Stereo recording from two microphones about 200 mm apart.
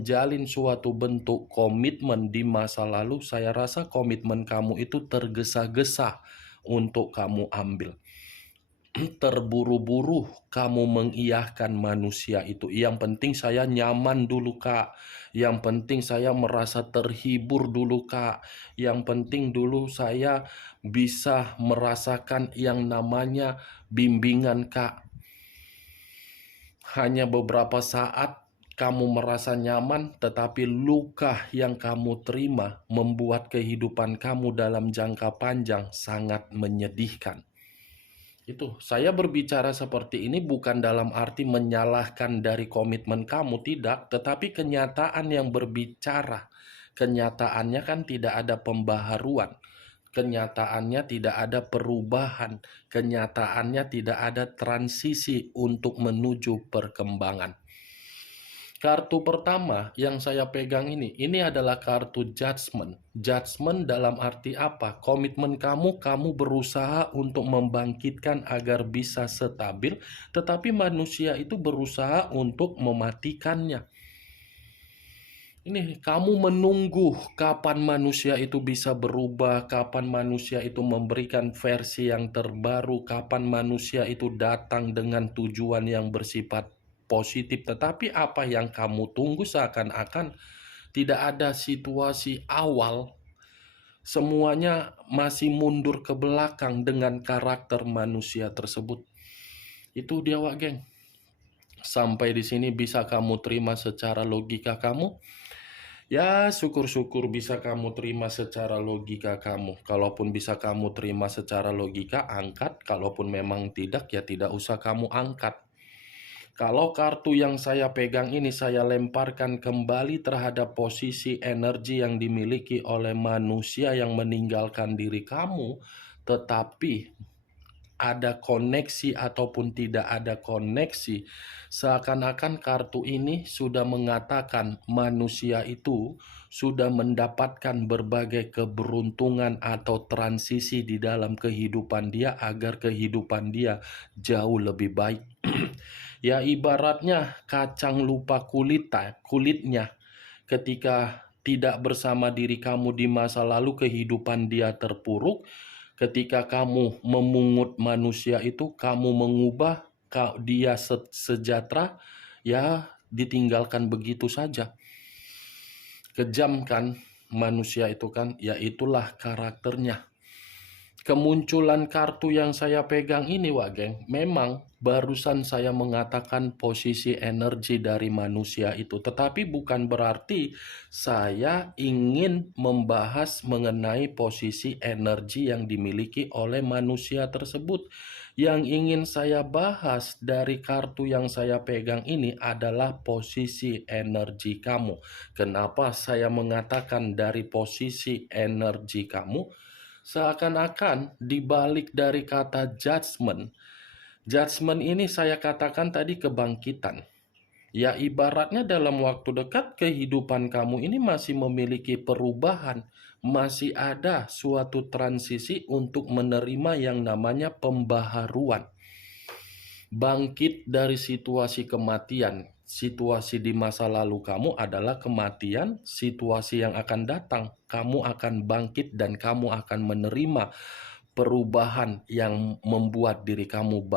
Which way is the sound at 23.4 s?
55° left (ahead or behind).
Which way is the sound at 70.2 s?
45° left (ahead or behind).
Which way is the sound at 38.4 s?
45° left (ahead or behind).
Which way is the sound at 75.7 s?
50° left (ahead or behind).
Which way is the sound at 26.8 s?
55° left (ahead or behind).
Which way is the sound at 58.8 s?
45° left (ahead or behind).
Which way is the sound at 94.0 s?
50° left (ahead or behind).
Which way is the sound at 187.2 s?
50° left (ahead or behind).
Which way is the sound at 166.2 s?
50° left (ahead or behind).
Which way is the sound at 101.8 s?
50° left (ahead or behind).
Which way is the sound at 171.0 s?
60° left (ahead or behind).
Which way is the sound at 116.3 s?
45° left (ahead or behind).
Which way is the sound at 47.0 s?
55° left (ahead or behind).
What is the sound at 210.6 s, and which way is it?
Speech, 50° left (ahead or behind).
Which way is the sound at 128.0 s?
50° left (ahead or behind).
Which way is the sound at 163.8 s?
50° left (ahead or behind).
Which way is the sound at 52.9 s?
60° left (ahead or behind).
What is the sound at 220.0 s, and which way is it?
Speech, 50° left (ahead or behind).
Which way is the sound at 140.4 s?
50° left (ahead or behind).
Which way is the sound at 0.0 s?
50° left (ahead or behind).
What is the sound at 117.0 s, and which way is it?
Speech, 45° left (ahead or behind).